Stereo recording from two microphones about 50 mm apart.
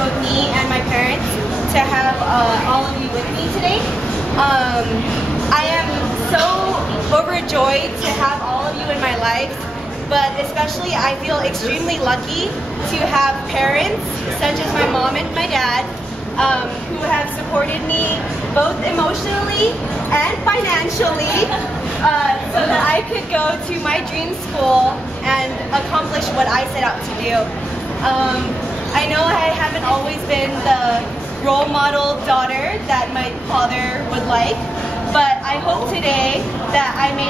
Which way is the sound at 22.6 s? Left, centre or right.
Centre.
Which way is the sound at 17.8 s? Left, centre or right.
Left.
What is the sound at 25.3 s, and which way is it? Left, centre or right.
A woman's voice, centre.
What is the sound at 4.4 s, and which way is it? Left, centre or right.
A woman's voice, centre.